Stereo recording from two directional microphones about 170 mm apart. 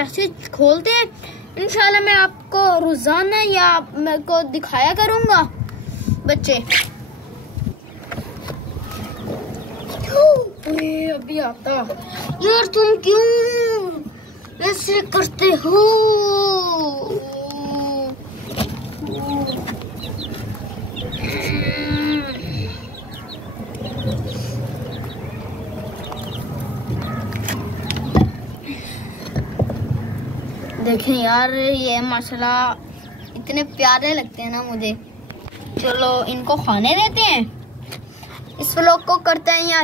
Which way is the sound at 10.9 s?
60° left (ahead or behind).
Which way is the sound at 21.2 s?
65° left (ahead or behind).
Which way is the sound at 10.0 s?
65° left (ahead or behind).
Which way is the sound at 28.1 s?
35° left (ahead or behind).